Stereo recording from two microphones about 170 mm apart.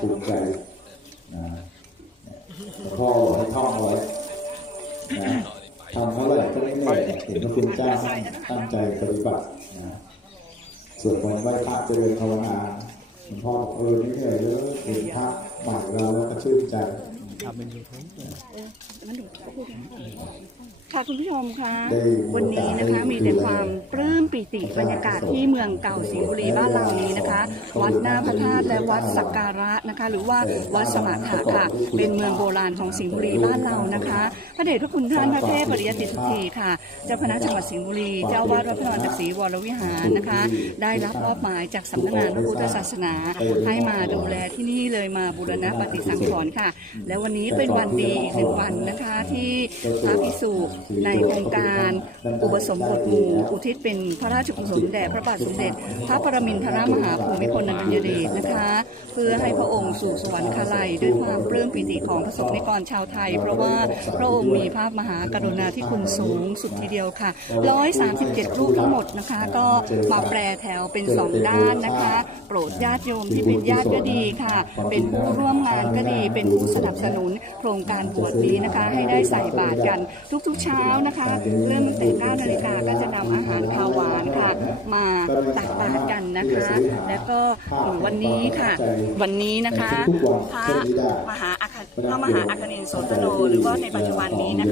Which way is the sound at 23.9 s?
50° right (ahead or behind).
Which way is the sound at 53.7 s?
55° right (ahead or behind).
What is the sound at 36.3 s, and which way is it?
Speech, 55° right (ahead or behind).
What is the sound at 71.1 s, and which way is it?
Speech, 45° right (ahead or behind).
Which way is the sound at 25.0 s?
55° right (ahead or behind).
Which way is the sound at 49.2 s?
55° right (ahead or behind).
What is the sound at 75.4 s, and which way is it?
Speech, 45° right (ahead or behind).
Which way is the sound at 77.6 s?
50° right (ahead or behind).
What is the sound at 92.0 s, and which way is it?
A man's voice, 15° left (ahead or behind).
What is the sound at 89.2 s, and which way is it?
A woman's voice, 25° right (ahead or behind).